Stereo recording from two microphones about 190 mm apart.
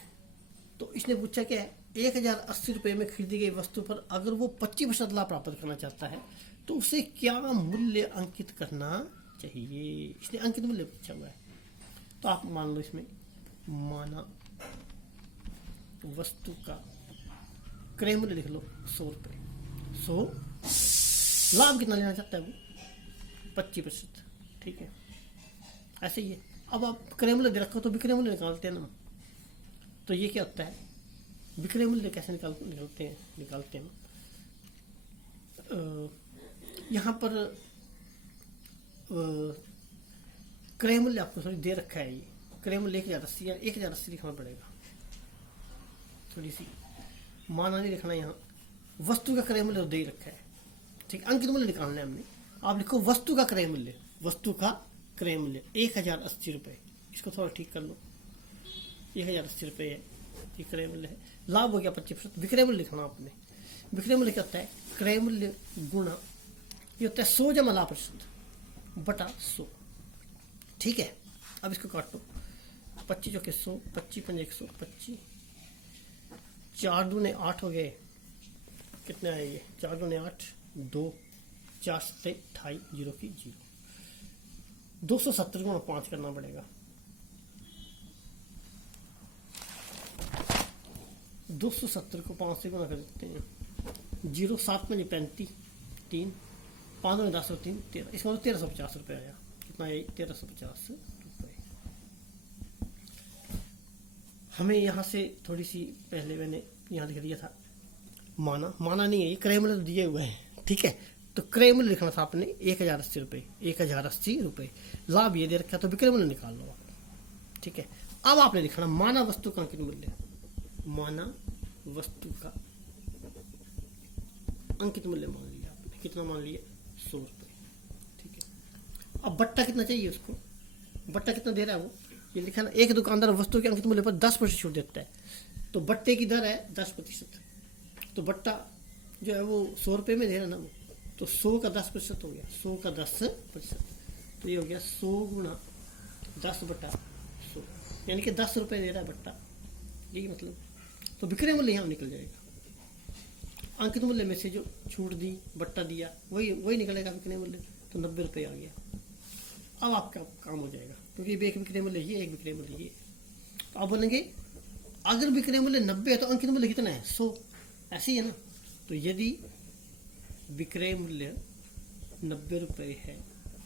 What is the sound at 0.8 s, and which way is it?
A woman's voice, 55° right (ahead or behind).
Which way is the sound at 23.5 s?
50° right (ahead or behind).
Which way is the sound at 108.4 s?
40° right (ahead or behind).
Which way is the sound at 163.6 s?
55° right (ahead or behind).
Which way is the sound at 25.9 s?
50° right (ahead or behind).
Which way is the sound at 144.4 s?
55° right (ahead or behind).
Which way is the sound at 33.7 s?
45° right (ahead or behind).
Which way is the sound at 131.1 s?
60° right (ahead or behind).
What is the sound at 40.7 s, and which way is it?
Speech, 50° right (ahead or behind).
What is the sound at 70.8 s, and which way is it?
Speech, 55° right (ahead or behind).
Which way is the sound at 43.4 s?
50° right (ahead or behind).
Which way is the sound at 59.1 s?
40° right (ahead or behind).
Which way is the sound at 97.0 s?
55° right (ahead or behind).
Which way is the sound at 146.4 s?
50° right (ahead or behind).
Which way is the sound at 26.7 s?
50° right (ahead or behind).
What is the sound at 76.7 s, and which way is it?
Speech, 55° right (ahead or behind).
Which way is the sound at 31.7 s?
45° right (ahead or behind).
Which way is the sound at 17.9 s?
55° right (ahead or behind).